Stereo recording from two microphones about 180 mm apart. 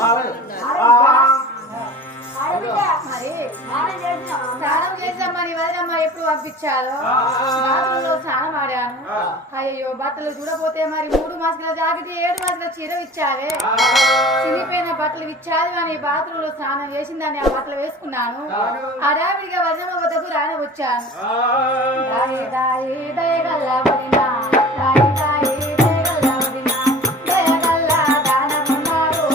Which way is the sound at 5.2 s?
15° right (ahead or behind).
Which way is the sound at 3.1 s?
15° right (ahead or behind).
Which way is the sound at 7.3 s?
20° left (ahead or behind).